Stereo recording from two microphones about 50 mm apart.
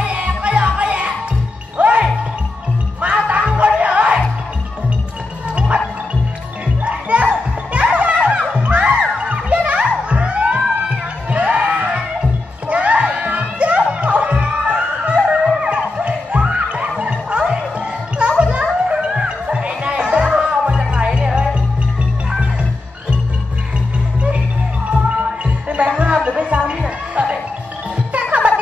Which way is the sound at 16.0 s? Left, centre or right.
Right.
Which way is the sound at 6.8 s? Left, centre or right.
Right.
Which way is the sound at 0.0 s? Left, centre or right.
Right.